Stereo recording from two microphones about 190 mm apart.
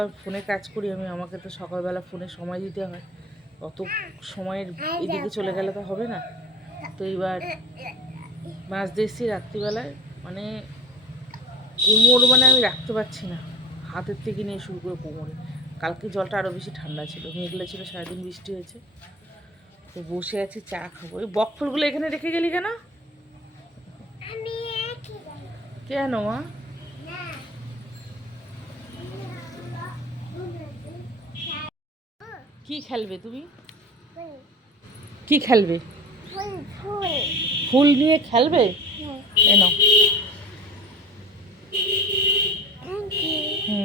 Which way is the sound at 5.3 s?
Centre (ahead or behind).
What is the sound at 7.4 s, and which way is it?
Speech, 50° right (ahead or behind).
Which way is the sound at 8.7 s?
Centre (ahead or behind).